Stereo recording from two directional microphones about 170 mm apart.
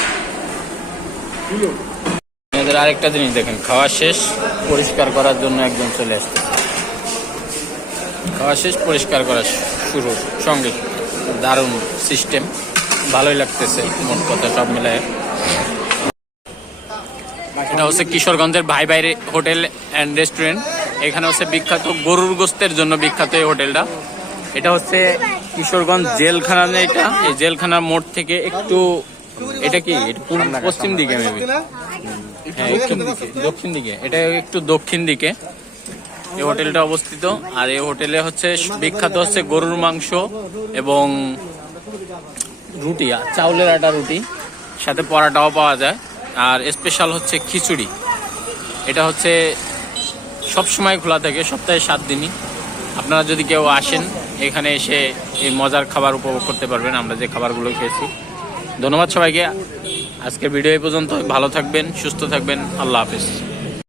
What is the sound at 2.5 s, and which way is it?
A man's voice, centre (ahead or behind).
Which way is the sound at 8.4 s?
10° right (ahead or behind).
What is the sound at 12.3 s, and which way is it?
A man's voice, 10° right (ahead or behind).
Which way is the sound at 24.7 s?
15° left (ahead or behind).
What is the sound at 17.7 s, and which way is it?
A man's voice, centre (ahead or behind).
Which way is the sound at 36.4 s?
10° right (ahead or behind).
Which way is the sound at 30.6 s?
25° left (ahead or behind).